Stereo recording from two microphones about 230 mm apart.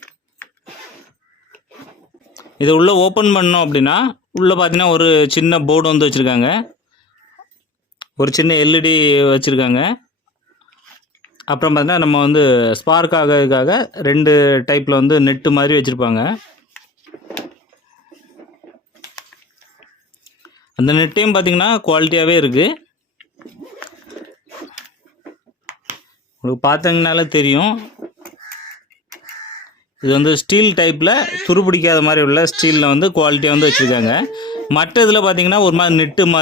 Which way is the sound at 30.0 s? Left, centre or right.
Left.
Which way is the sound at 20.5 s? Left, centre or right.
Centre.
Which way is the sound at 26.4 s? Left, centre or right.
Centre.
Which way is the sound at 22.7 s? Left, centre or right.
Centre.